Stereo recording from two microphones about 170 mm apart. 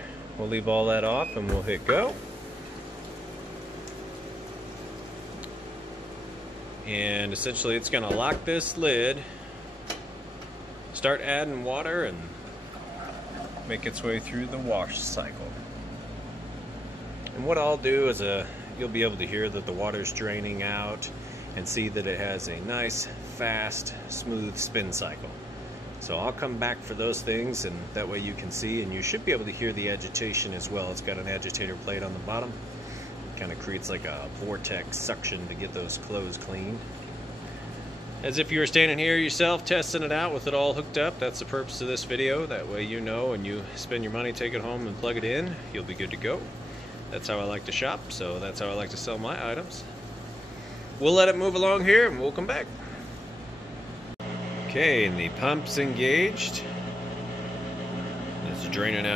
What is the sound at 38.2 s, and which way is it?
Speech, 5° right (ahead or behind).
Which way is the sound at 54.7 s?
Centre (ahead or behind).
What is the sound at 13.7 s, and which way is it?
Speech, 5° right (ahead or behind).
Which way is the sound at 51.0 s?
Centre (ahead or behind).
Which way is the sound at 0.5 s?
10° right (ahead or behind).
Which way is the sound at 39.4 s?
Centre (ahead or behind).